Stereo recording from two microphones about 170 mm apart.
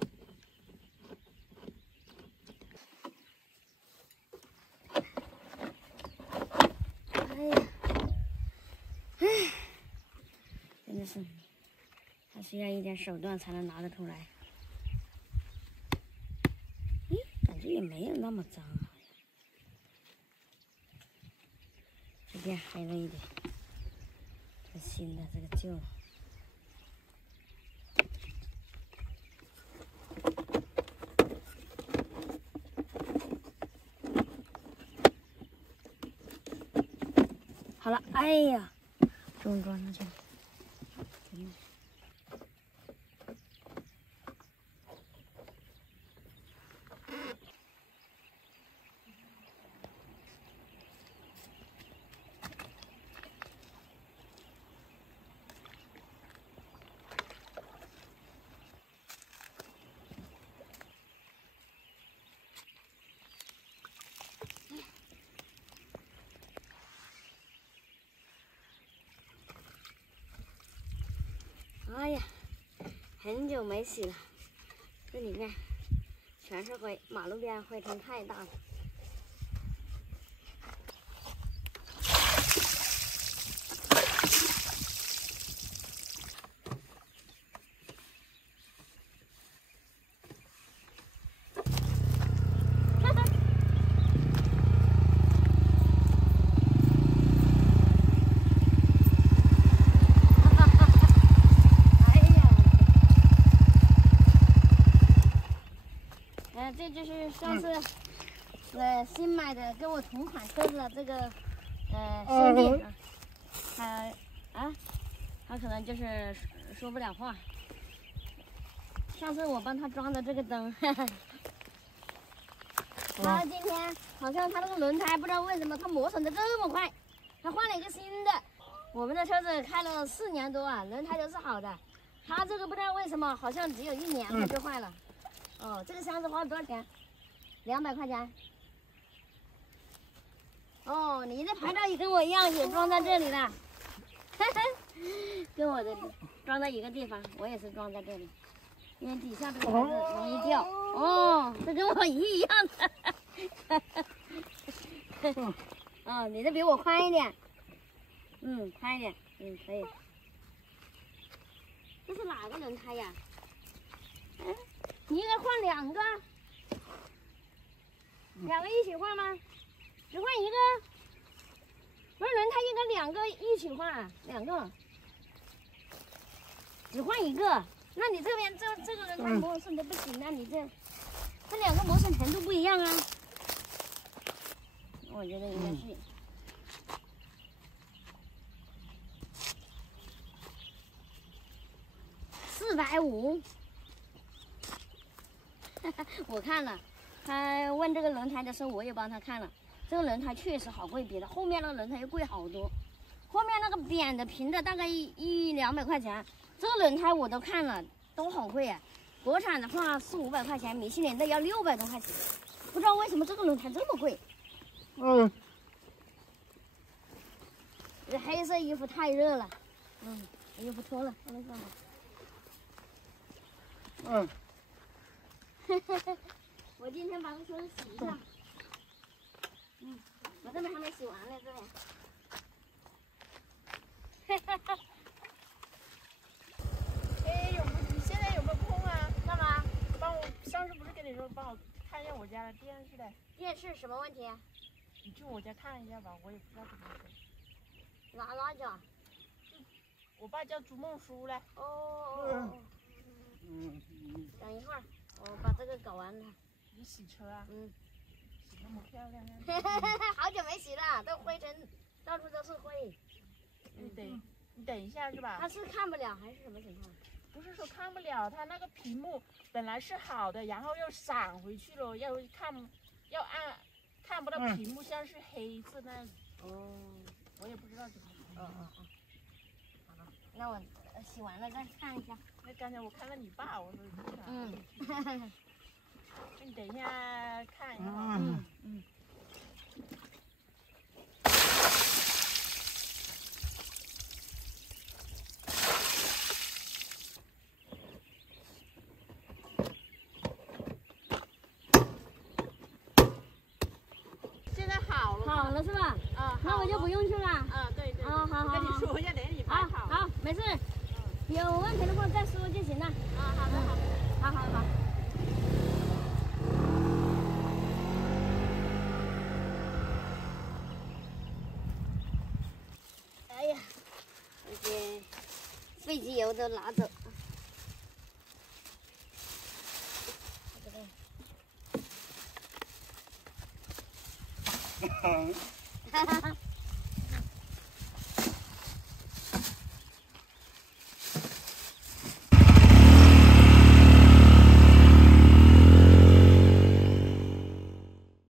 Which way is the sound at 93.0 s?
Centre (ahead or behind).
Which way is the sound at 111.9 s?
Centre (ahead or behind).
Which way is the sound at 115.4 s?
Centre (ahead or behind).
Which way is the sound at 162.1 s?
5° right (ahead or behind).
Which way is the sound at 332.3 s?
5° right (ahead or behind).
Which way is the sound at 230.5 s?
5° right (ahead or behind).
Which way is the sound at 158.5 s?
10° right (ahead or behind).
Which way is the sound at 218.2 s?
15° right (ahead or behind).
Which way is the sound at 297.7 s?
10° right (ahead or behind).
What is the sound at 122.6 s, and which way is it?
Speech, centre (ahead or behind).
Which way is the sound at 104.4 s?
Centre (ahead or behind).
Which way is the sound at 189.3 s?
20° right (ahead or behind).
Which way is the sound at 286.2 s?
Centre (ahead or behind).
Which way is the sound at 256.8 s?
5° left (ahead or behind).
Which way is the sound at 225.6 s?
10° right (ahead or behind).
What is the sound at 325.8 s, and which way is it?
Speech, centre (ahead or behind).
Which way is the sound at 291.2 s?
Centre (ahead or behind).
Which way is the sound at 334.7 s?
60° right (ahead or behind).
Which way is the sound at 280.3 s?
15° right (ahead or behind).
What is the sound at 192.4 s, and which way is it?
Speech, centre (ahead or behind).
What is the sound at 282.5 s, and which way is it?
Speech, centre (ahead or behind).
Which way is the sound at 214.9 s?
20° left (ahead or behind).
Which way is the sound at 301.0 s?
35° right (ahead or behind).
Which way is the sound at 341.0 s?
Centre (ahead or behind).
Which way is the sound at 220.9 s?
5° right (ahead or behind).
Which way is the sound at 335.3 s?
Centre (ahead or behind).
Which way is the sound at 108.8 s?
Centre (ahead or behind).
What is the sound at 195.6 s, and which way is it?
A woman's voice, centre (ahead or behind).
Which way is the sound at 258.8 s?
Centre (ahead or behind).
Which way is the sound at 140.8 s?
Centre (ahead or behind).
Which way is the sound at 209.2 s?
Centre (ahead or behind).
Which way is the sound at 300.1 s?
15° right (ahead or behind).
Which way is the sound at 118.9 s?
5° right (ahead or behind).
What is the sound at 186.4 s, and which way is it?
Walk, centre (ahead or behind).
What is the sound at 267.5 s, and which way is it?
Speech, centre (ahead or behind).